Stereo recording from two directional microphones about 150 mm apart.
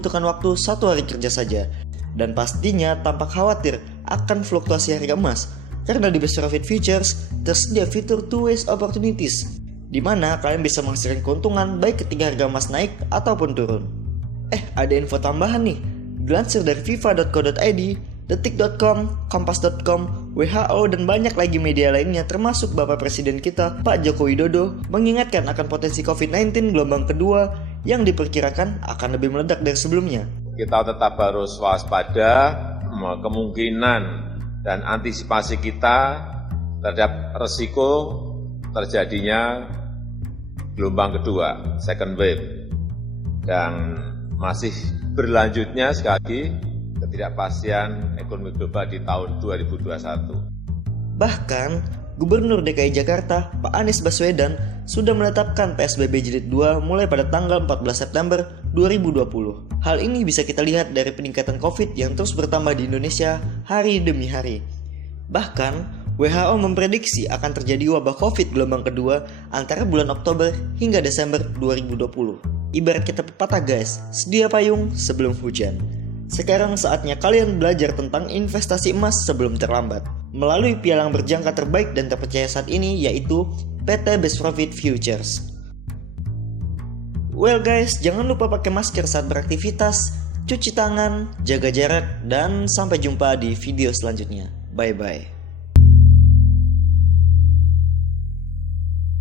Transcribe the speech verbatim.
membutuhkan waktu satu hari kerja saja. Dan pastinya tampak khawatir akan fluktuasi harga emas, karena di Best Profit Futures tersedia fitur two ways opportunities, di mana kalian bisa menghasilkan keuntungan baik ketika harga emas naik ataupun turun. Eh, ada info tambahan nih. Dilansir dari fifa dot co dot i d, detik dot com, kompas dot com, W H O, dan banyak lagi media lainnya termasuk Bapak Presiden kita, Pak Joko Widodo, mengingatkan akan potensi covid sembilan belas gelombang kedua yang diperkirakan akan lebih meledak dari sebelumnya. Kita tetap harus waspada kemungkinan dan antisipasi kita terhadap resiko terjadinya gelombang kedua, second wave, dan masih berlanjutnya sekali lagi ketidakpastian ekonomi global di tahun dua ribu dua puluh satu. Bahkan, Gubernur D K I Jakarta, Pak Anies Baswedan, sudah menetapkan P S B B Jilid dua mulai pada tanggal empat belas September dua ribu dua puluh. Hal ini bisa kita lihat dari peningkatan COVID yang terus bertambah di Indonesia hari demi hari. Bahkan, W H O memprediksi akan terjadi wabah COVID gelombang kedua antara bulan Oktober hingga Desember dua ribu dua puluh. Ibarat kita pepatah guys, sedia payung sebelum hujan. Sekarang saatnya kalian belajar tentang investasi emas sebelum terlambat melalui pialang berjangka terbaik dan terpercaya saat ini, yaitu P T Best Profit Futures. Well guys, jangan lupa pakai masker saat beraktivitas, cuci tangan, jaga jarak, dan sampai jumpa di video selanjutnya. Bye bye.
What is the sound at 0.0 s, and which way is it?
A man's voice, 35° right (ahead or behind).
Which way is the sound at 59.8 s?
40° right (ahead or behind).